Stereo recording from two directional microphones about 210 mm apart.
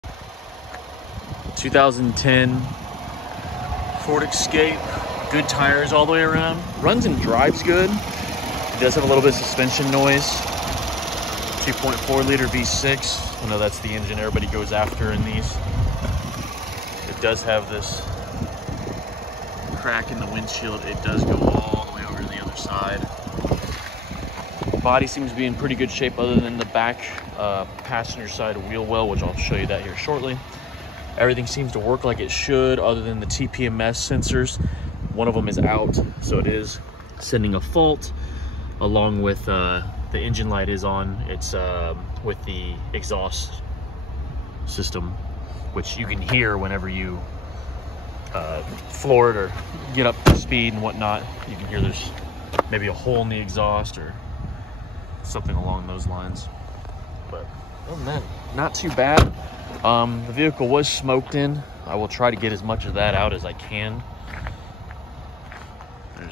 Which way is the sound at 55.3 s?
10° right (ahead or behind).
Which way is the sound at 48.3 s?
10° right (ahead or behind).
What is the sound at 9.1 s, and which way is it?
Speech, 15° right (ahead or behind).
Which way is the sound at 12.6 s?
15° right (ahead or behind).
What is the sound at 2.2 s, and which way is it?
Speech, 10° left (ahead or behind).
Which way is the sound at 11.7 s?
Centre (ahead or behind).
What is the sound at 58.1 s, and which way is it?
Speech, 15° right (ahead or behind).